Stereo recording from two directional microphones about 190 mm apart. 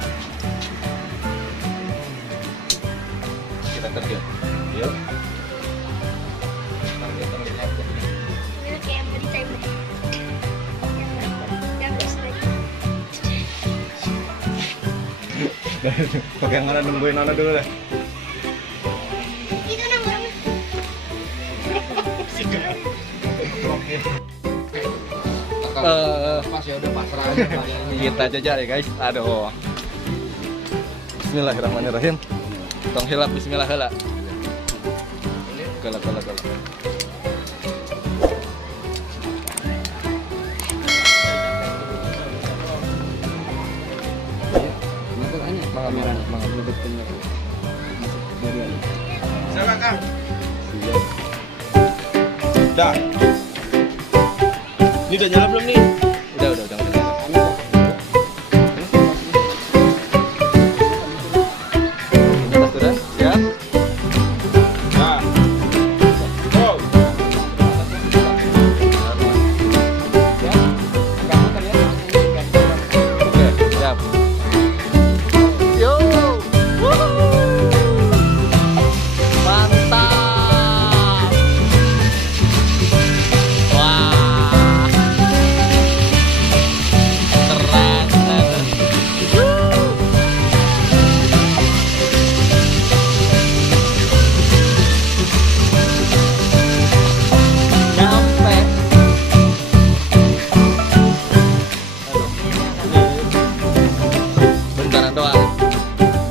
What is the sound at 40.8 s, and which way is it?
Church bell, centre (ahead or behind).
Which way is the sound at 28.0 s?
Centre (ahead or behind).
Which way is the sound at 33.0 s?
5° left (ahead or behind).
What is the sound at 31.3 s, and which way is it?
Speech, 10° right (ahead or behind).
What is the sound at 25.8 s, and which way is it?
Music, 5° left (ahead or behind).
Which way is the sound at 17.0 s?
30° right (ahead or behind).